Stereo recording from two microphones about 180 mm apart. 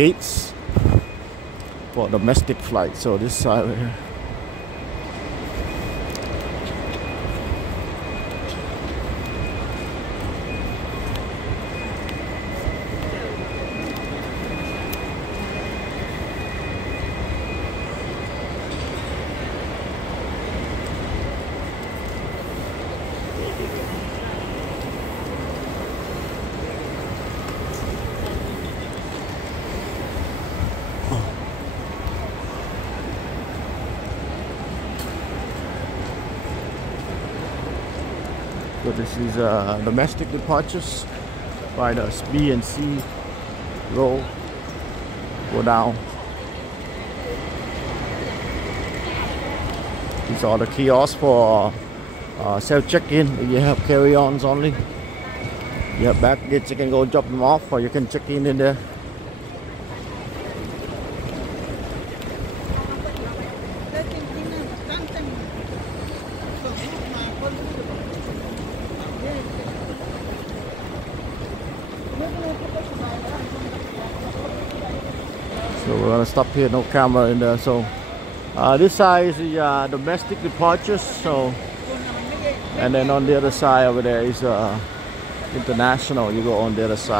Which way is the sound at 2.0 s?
40° right (ahead or behind).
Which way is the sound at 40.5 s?
25° right (ahead or behind).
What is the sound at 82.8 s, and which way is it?
Speech, 5° right (ahead or behind).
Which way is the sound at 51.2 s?
15° right (ahead or behind).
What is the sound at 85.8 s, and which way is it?
Speech, 10° right (ahead or behind).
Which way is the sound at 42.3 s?
10° right (ahead or behind).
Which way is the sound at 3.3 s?
35° right (ahead or behind).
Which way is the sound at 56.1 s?
40° right (ahead or behind).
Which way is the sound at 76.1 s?
20° right (ahead or behind).